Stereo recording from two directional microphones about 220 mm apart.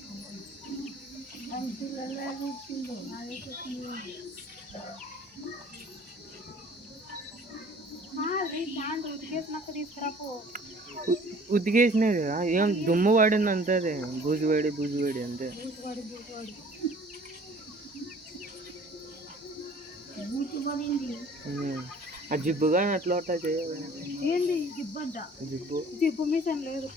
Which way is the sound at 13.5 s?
35° right (ahead or behind).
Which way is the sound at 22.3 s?
35° right (ahead or behind).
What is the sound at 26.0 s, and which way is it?
Cricket, 40° left (ahead or behind).